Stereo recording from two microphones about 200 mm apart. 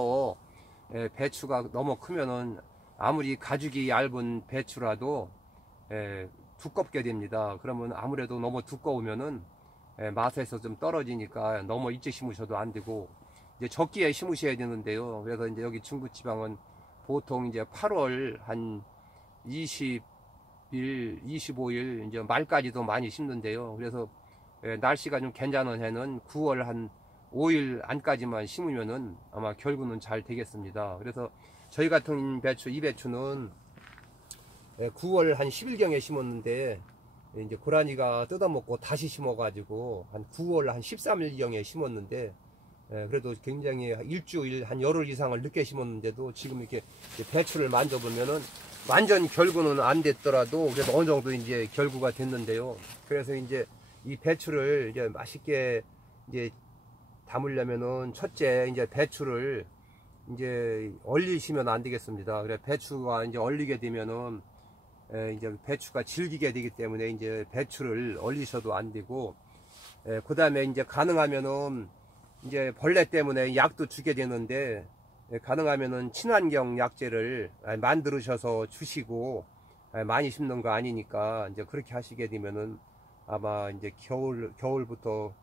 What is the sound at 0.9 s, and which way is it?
Speech, centre (ahead or behind).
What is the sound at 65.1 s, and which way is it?
Speech, 15° right (ahead or behind).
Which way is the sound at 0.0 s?
Centre (ahead or behind).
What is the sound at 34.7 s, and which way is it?
Speech, 35° right (ahead or behind).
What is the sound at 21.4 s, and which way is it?
Speech, 5° right (ahead or behind).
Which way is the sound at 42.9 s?
35° right (ahead or behind).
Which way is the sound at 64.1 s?
10° right (ahead or behind).